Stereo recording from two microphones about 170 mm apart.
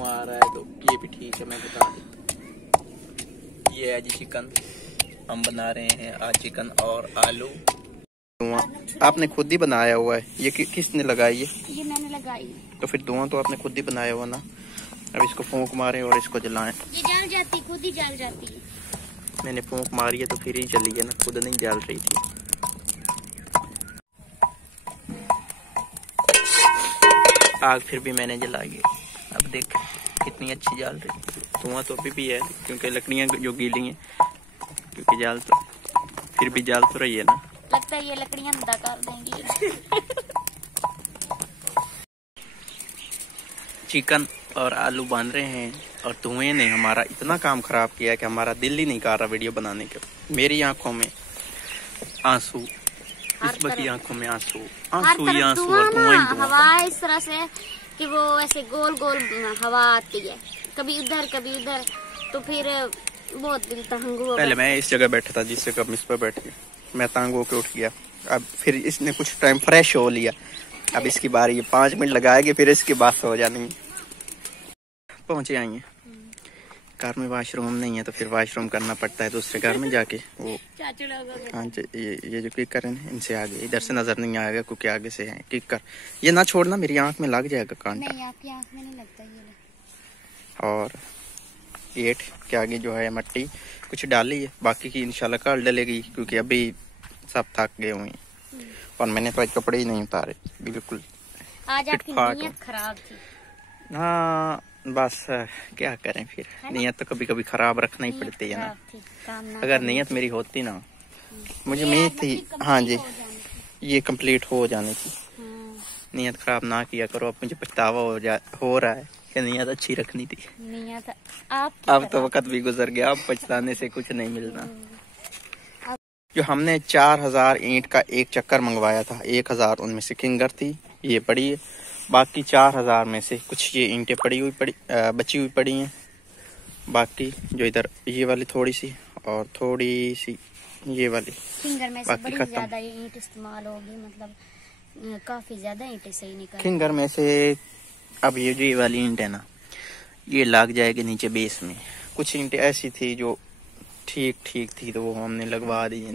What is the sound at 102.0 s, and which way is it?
Speech, 10° right (ahead or behind).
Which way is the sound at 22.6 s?
50° left (ahead or behind).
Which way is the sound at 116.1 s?
Centre (ahead or behind).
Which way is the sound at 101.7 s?
5° left (ahead or behind).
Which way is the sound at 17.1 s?
75° left (ahead or behind).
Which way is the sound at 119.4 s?
25° left (ahead or behind).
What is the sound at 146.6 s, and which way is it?
Speech, 20° left (ahead or behind).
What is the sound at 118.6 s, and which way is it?
Speech, 10° left (ahead or behind).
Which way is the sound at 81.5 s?
5° left (ahead or behind).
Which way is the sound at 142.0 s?
5° left (ahead or behind).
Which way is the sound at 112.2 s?
Centre (ahead or behind).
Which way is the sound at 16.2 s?
5° left (ahead or behind).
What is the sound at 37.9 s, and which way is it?
Speech, 30° left (ahead or behind).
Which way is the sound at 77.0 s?
5° right (ahead or behind).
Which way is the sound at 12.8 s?
10° right (ahead or behind).